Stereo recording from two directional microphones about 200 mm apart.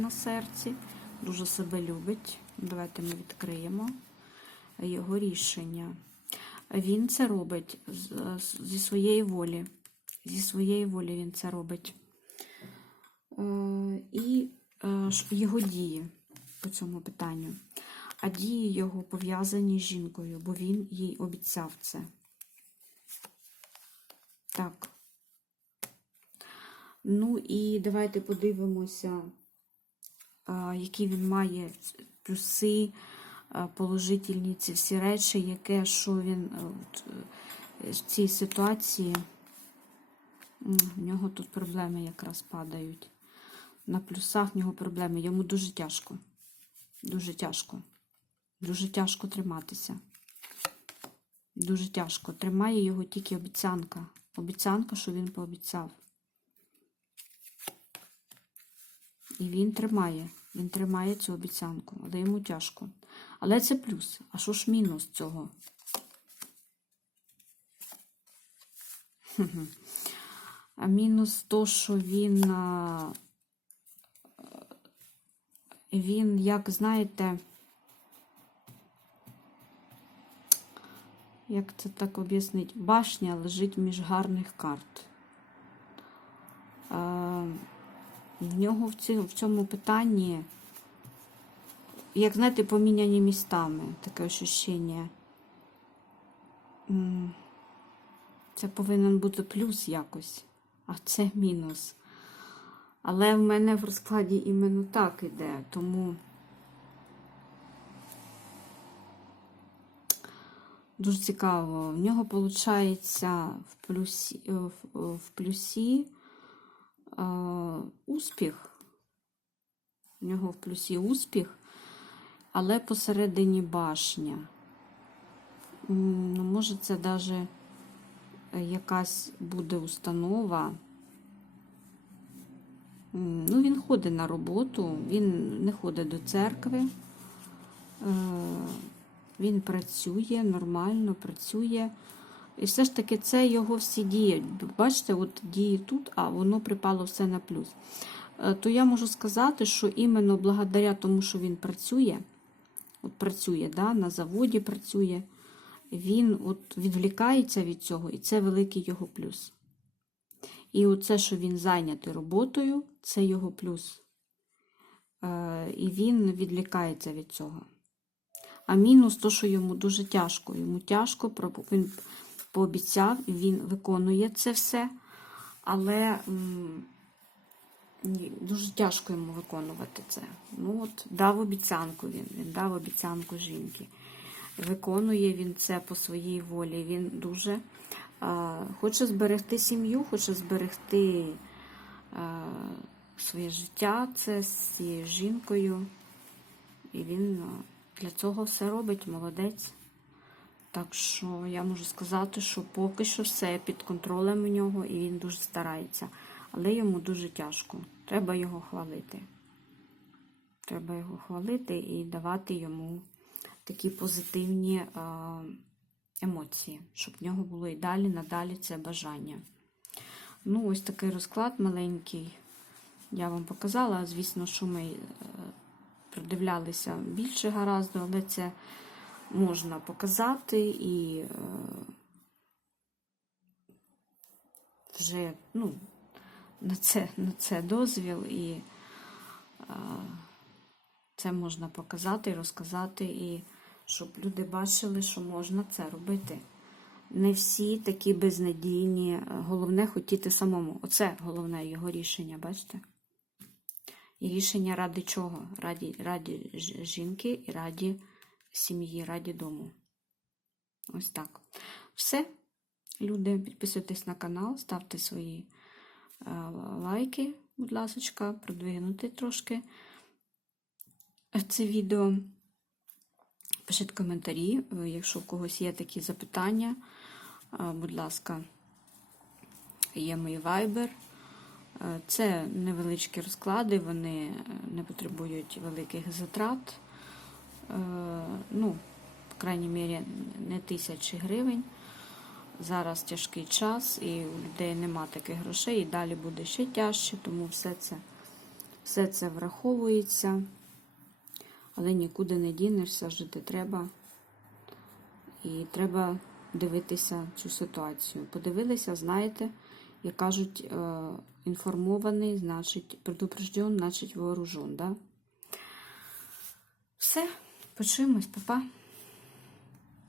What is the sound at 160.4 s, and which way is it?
Speech, 15° left (ahead or behind).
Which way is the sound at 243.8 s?
15° right (ahead or behind).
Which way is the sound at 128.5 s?
15° left (ahead or behind).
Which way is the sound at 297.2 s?
15° right (ahead or behind).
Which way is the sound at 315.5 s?
10° right (ahead or behind).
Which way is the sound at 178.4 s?
25° right (ahead or behind).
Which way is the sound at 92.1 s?
20° left (ahead or behind).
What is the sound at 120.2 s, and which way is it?
A woman's voice, 10° left (ahead or behind).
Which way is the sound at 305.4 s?
20° right (ahead or behind).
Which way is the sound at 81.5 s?
20° left (ahead or behind).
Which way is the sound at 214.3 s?
10° right (ahead or behind).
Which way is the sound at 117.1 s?
20° left (ahead or behind).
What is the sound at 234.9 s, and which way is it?
Speech, 20° right (ahead or behind).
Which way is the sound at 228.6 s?
Centre (ahead or behind).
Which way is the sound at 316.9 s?
5° right (ahead or behind).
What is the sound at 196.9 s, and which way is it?
Speech, 10° right (ahead or behind).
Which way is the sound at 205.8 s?
10° right (ahead or behind).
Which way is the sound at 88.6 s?
20° left (ahead or behind).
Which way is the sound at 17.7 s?
15° left (ahead or behind).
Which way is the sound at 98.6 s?
20° left (ahead or behind).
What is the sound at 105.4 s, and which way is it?
Speech, 5° right (ahead or behind).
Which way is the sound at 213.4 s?
15° right (ahead or behind).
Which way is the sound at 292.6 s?
Centre (ahead or behind).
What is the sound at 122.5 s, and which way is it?
A woman's voice, 20° left (ahead or behind).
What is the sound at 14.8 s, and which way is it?
Speech, centre (ahead or behind).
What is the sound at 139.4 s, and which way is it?
Speech, 15° left (ahead or behind).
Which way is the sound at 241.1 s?
Centre (ahead or behind).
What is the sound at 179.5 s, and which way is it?
Speech, 10° right (ahead or behind).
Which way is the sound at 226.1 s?
Centre (ahead or behind).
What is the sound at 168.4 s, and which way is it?
Speech, 15° left (ahead or behind).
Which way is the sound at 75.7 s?
20° left (ahead or behind).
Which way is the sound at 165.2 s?
15° left (ahead or behind).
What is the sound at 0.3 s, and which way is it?
Speech, 10° left (ahead or behind).